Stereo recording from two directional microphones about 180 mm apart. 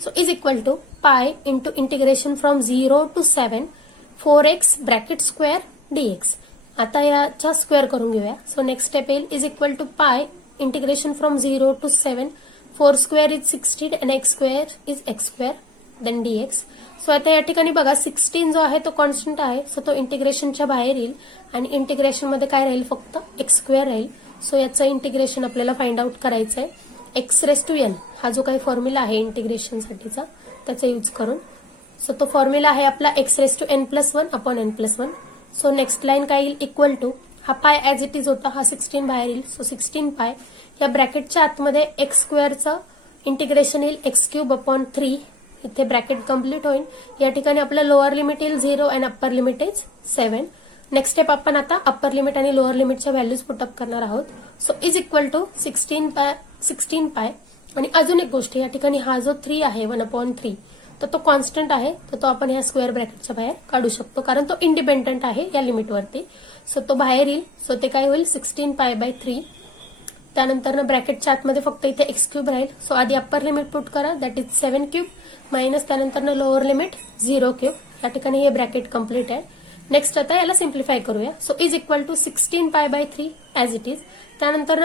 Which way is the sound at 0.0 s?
25° left (ahead or behind).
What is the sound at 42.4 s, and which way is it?
A woman's voice, 25° left (ahead or behind).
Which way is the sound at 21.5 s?
30° left (ahead or behind).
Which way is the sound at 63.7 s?
25° left (ahead or behind).